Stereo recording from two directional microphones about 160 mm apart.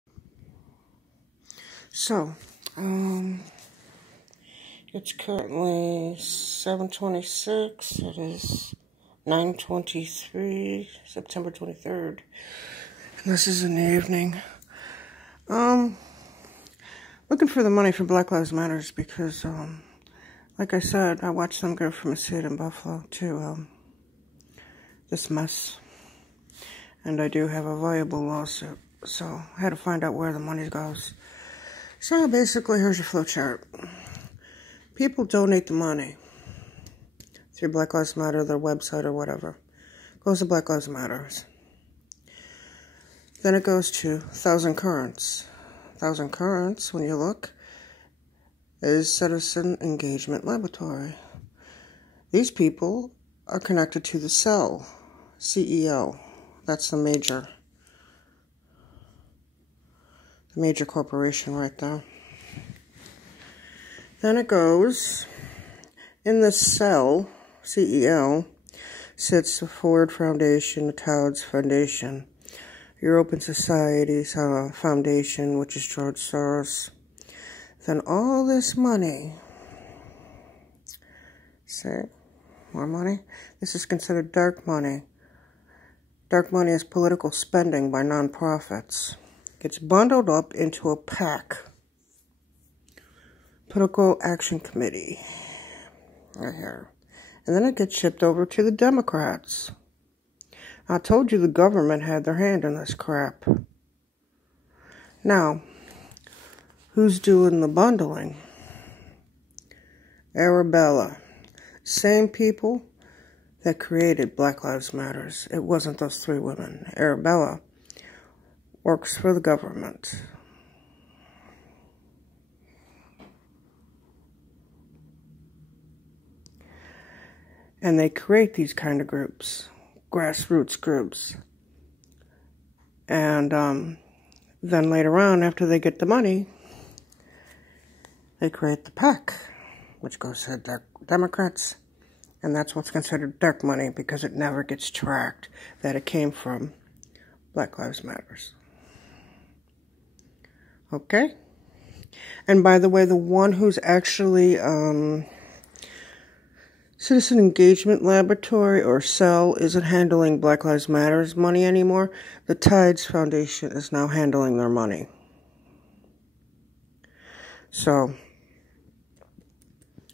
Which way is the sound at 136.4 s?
Centre (ahead or behind).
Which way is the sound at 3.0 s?
35° right (ahead or behind).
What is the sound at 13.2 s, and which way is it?
Speech, 45° right (ahead or behind).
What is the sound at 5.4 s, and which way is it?
Speech, 45° right (ahead or behind).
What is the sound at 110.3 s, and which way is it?
Speech, 20° left (ahead or behind).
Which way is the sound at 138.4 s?
15° left (ahead or behind).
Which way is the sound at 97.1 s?
20° left (ahead or behind).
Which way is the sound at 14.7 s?
25° right (ahead or behind).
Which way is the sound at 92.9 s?
Centre (ahead or behind).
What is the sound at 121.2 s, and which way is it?
Vehicle, 5° left (ahead or behind).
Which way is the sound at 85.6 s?
10° left (ahead or behind).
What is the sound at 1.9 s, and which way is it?
Speech, centre (ahead or behind).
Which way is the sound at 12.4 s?
65° right (ahead or behind).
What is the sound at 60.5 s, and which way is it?
Speech, 25° left (ahead or behind).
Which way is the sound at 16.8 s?
Centre (ahead or behind).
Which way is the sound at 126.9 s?
10° left (ahead or behind).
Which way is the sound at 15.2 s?
Centre (ahead or behind).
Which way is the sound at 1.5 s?
20° left (ahead or behind).